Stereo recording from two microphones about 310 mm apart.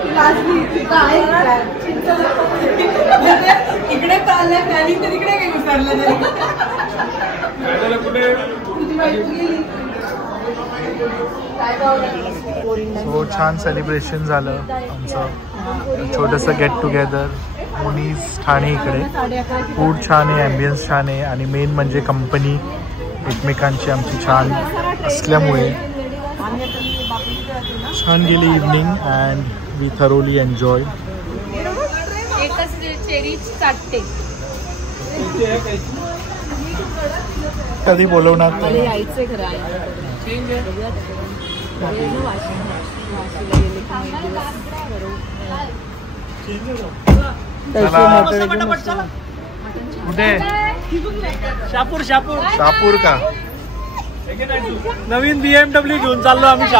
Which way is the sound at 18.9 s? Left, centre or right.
Centre.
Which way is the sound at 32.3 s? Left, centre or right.
Right.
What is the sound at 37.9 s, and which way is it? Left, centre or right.
A man's voice, right.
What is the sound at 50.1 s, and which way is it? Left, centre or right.
Speech, centre.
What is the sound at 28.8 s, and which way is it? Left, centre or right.
Speech, centre.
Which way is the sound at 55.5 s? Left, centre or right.
Centre.